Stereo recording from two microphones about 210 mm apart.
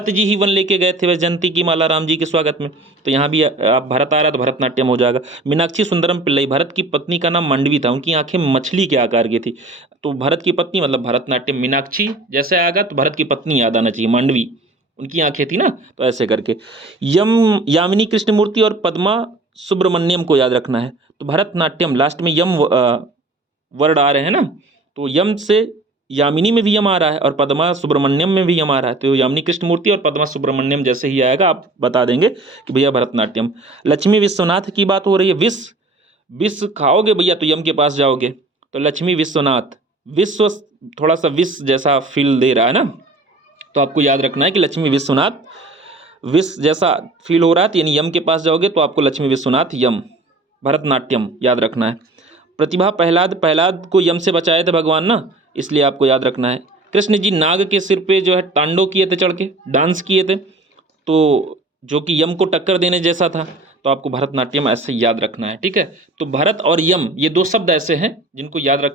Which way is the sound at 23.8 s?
35° right (ahead or behind).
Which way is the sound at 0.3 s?
30° right (ahead or behind).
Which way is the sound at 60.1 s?
30° right (ahead or behind).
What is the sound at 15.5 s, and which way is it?
Speech, 35° right (ahead or behind).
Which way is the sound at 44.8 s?
25° right (ahead or behind).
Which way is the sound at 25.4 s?
Centre (ahead or behind).